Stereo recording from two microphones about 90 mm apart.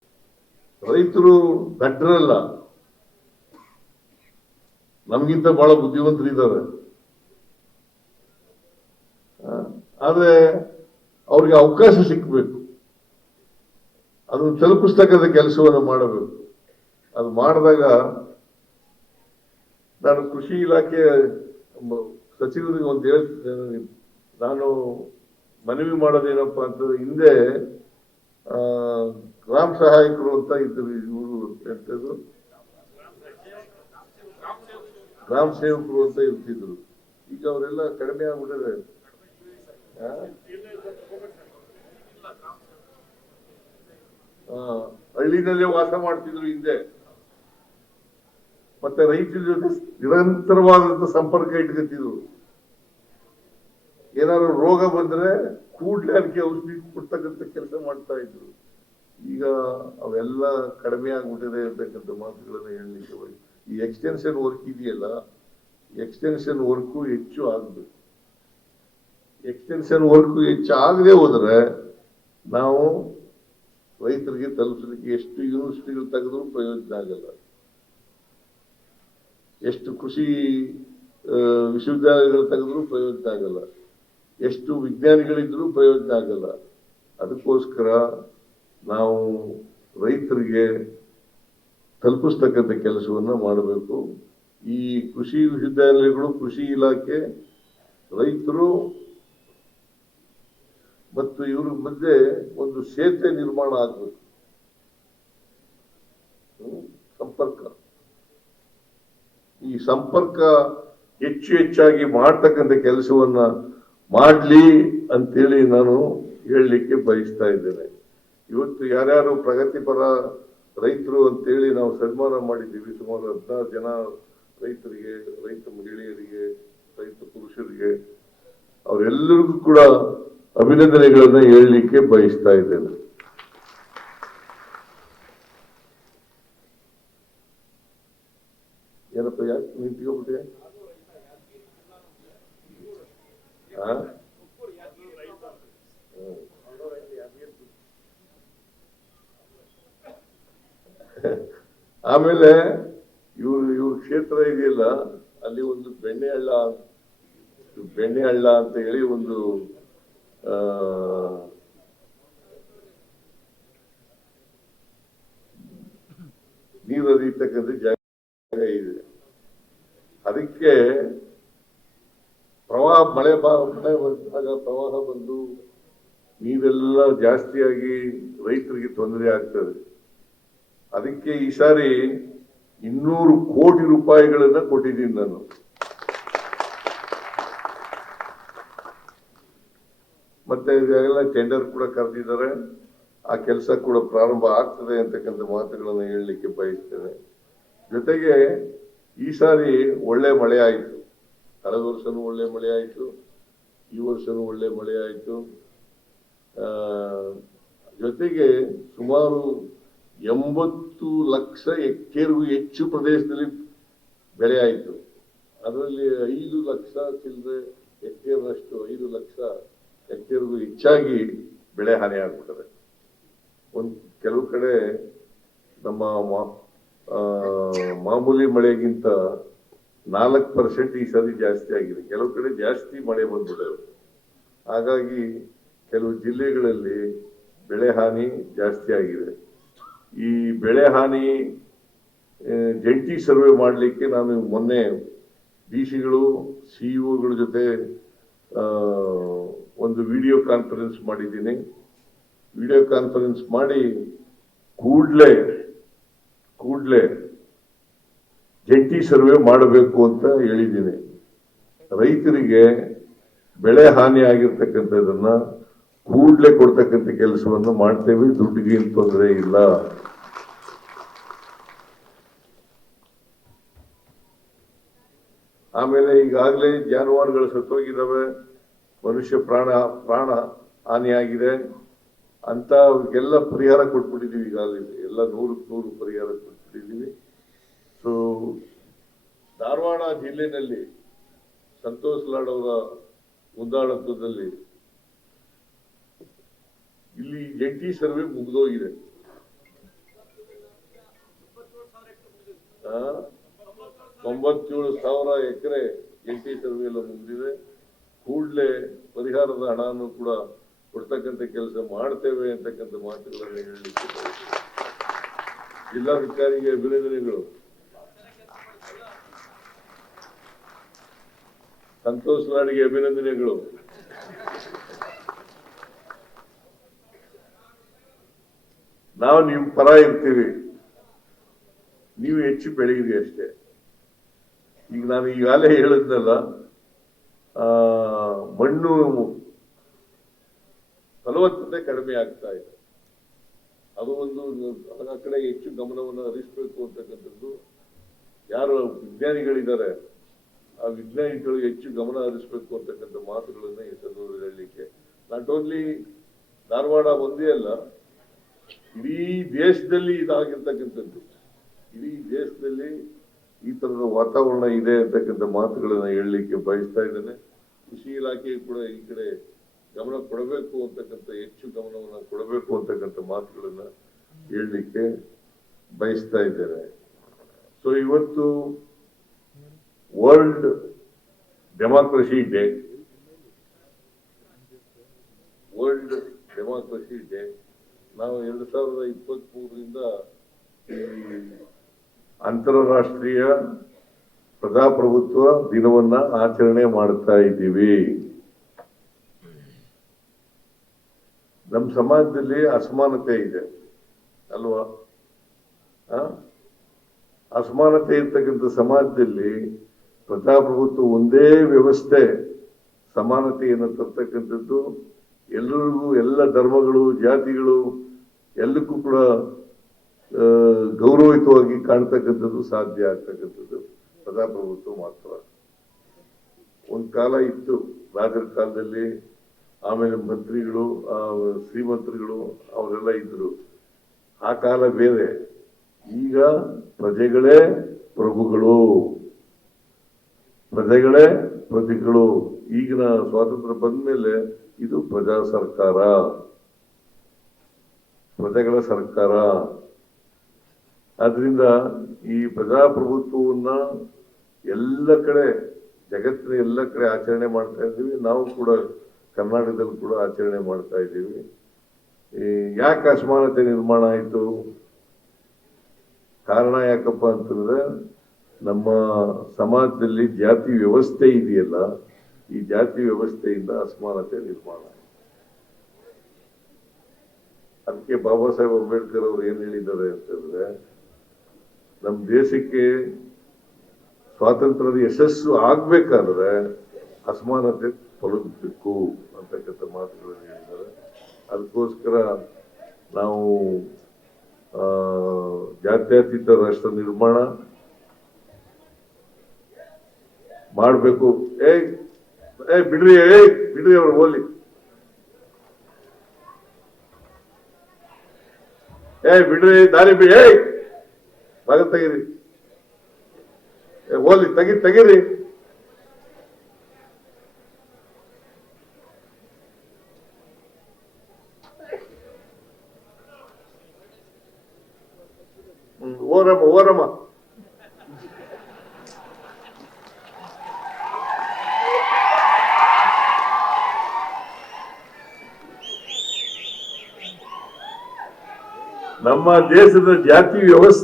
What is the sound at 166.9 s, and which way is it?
A man's voice, 10° left (ahead or behind).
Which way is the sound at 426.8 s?
15° left (ahead or behind).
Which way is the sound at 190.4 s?
15° left (ahead or behind).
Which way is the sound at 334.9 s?
10° left (ahead or behind).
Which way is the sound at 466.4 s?
10° left (ahead or behind).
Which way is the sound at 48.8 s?
10° left (ahead or behind).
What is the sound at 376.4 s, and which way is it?
A man's voice, 10° left (ahead or behind).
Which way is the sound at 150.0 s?
10° left (ahead or behind).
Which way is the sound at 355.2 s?
10° left (ahead or behind).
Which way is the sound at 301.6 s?
10° left (ahead or behind).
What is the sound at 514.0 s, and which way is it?
A man's voice, 10° left (ahead or behind).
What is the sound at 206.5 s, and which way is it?
A man's voice, 10° left (ahead or behind).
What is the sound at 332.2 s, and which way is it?
A man's voice, 10° left (ahead or behind).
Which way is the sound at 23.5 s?
10° left (ahead or behind).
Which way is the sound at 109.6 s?
5° left (ahead or behind).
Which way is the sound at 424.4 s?
15° left (ahead or behind).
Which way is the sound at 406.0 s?
15° left (ahead or behind).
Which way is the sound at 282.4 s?
15° left (ahead or behind).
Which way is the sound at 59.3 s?
10° left (ahead or behind).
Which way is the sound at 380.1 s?
10° left (ahead or behind).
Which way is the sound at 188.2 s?
5° left (ahead or behind).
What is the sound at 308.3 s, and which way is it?
A man's voice, 15° left (ahead or behind).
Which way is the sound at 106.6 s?
15° left (ahead or behind).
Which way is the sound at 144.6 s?
15° left (ahead or behind).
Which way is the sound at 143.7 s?
10° left (ahead or behind).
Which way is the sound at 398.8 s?
10° left (ahead or behind).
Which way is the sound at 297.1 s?
10° left (ahead or behind).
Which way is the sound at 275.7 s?
10° left (ahead or behind).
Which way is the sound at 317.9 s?
10° left (ahead or behind).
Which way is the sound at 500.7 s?
10° left (ahead or behind).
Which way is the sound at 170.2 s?
10° left (ahead or behind).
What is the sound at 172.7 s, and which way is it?
A man's voice, 10° left (ahead or behind).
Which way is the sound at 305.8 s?
10° left (ahead or behind).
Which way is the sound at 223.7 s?
15° left (ahead or behind).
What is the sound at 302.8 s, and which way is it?
A man's voice, 10° left (ahead or behind).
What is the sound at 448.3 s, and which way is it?
A man's voice, 10° left (ahead or behind).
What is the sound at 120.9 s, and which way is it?
A man's voice, 10° left (ahead or behind).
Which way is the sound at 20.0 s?
10° left (ahead or behind).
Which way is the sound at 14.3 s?
10° left (ahead or behind).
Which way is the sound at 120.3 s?
20° left (ahead or behind).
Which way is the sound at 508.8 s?
15° left (ahead or behind).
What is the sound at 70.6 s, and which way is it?
A man's voice, 5° left (ahead or behind).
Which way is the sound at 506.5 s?
5° left (ahead or behind).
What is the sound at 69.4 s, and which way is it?
A man's voice, 10° left (ahead or behind).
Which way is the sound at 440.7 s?
10° left (ahead or behind).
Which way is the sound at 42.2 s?
15° left (ahead or behind).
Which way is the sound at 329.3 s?
10° left (ahead or behind).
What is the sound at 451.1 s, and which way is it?
A man's voice, 10° left (ahead or behind).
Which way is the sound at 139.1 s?
15° left (ahead or behind).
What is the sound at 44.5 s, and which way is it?
A man's voice, 10° left (ahead or behind).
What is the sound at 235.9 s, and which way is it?
A man's voice, 10° left (ahead or behind).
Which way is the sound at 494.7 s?
15° left (ahead or behind).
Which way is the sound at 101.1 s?
15° left (ahead or behind).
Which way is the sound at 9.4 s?
15° left (ahead or behind).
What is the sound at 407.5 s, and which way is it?
A man's voice, 10° left (ahead or behind).